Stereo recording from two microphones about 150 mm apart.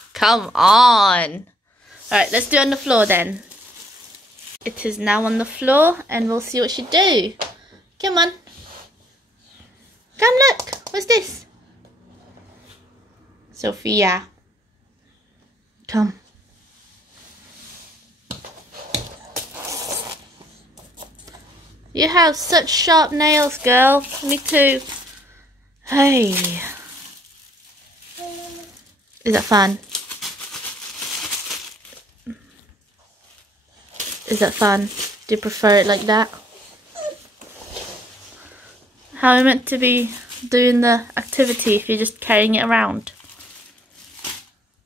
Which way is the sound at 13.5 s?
20° right (ahead or behind).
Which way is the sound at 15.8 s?
20° right (ahead or behind).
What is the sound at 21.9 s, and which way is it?
Speech, 25° right (ahead or behind).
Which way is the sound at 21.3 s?
25° right (ahead or behind).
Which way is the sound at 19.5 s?
20° right (ahead or behind).